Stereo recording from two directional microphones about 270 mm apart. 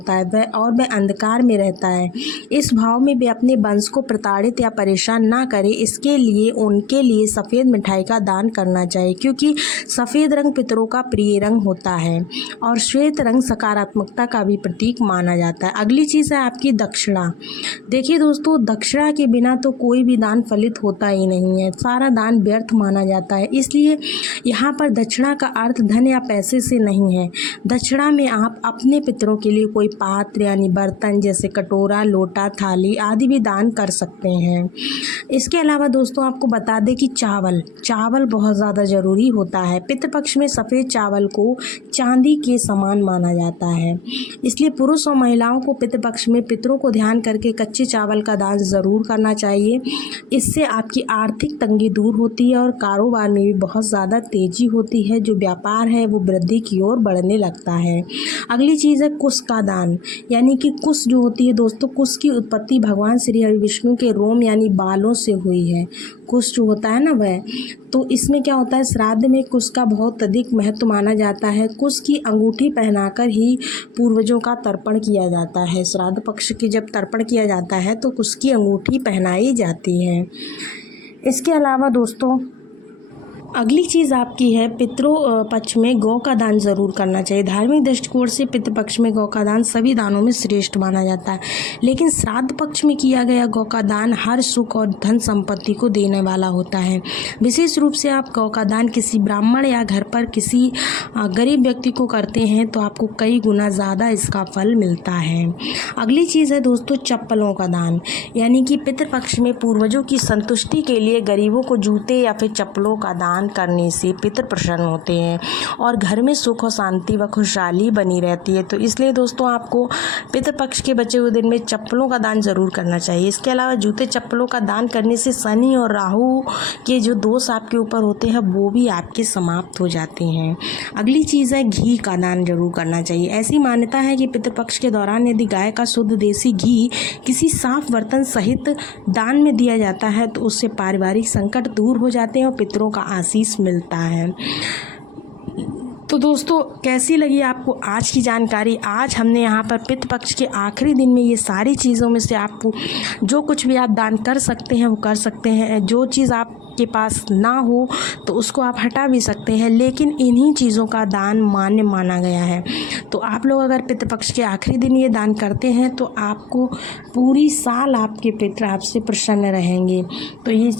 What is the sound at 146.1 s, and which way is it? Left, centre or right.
A woman's voice, left.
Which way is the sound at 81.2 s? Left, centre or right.
Centre.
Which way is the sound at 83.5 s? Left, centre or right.
Left.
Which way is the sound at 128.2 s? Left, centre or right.
Left.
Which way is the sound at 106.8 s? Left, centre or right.
Left.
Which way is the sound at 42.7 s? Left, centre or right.
Left.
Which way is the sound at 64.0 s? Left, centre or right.
Left.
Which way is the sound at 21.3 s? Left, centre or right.
Left.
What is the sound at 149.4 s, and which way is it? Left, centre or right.
A woman's voice, left.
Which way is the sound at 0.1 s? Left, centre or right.
Left.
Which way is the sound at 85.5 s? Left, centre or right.
Left.